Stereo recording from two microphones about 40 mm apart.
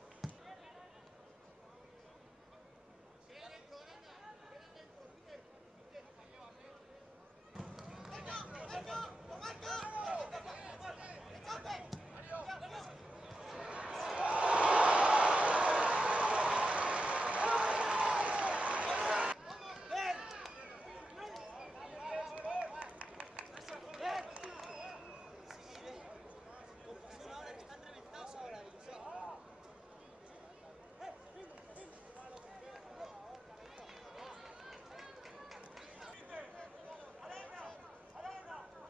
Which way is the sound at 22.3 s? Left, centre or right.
Right.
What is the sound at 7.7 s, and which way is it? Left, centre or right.
Run, centre.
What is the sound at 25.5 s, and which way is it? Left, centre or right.
Chatter, centre.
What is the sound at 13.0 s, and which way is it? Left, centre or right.
Basketball bounce, centre.